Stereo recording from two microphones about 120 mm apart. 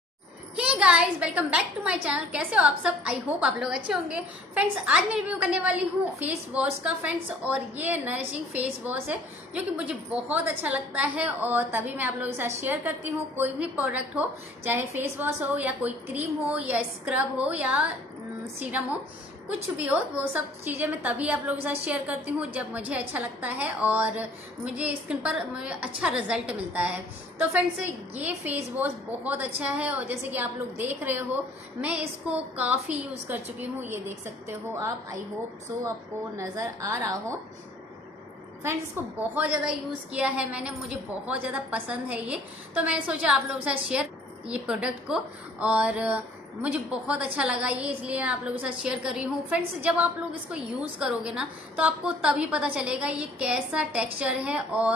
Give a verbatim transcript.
Hey guys, welcome back to my channel. कैसे हो आप सब? आई होप आप लोग अच्छे होंगे। फ्रेंड्स, आज मैं रिव्यू करने वाली हूँ फेस वॉश का फ्रेंड्स, और ये नरिशिंग फेस वॉश है जो कि मुझे बहुत अच्छा लगता है और तभी मैं आप लोगों के साथ शेयर करती हूँ। कोई भी प्रोडक्ट हो, चाहे फेस वॉश हो या कोई क्रीम हो या स्क्रब हो या सीरम हो, कुछ भी हो, वो सब चीज़ें मैं तभी आप लोगों के साथ शेयर करती हूँ जब मुझे अच्छा लगता है और मुझे स्किन पर अच्छा रिजल्ट मिलता है। तो फ्रेंड्स, ये फेस वॉश बहुत अच्छा है और जैसे कि आप लोग देख रहे हो, मैं इसको काफ़ी यूज़ कर चुकी हूँ। ये देख सकते हो आप, आई होप सो आपको नज़र आ रहा हो। फ्रेंड्स, इसको बहुत ज़्यादा यूज़ किया है मैंने, मुझे बहुत ज़्यादा पसंद है ये, तो मैंने सोचा आप लोगों के साथ शेयर ये प्रोडक्ट को, और मुझे बहुत अच्छा लगा ये, इसलिए मैं आप लोगों के साथ शेयर कर रही हूँ। फ्रेंड्स, जब आप लोग इसको यूज़ करोगे ना, तो आपको तभी पता चलेगा ये कैसा टेक्सचर है और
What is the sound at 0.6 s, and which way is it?
A woman's voice, 10° right (ahead or behind).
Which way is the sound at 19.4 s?
10° right (ahead or behind).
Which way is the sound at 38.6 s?
15° right (ahead or behind).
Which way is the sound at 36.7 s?
25° right (ahead or behind).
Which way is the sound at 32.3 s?
15° right (ahead or behind).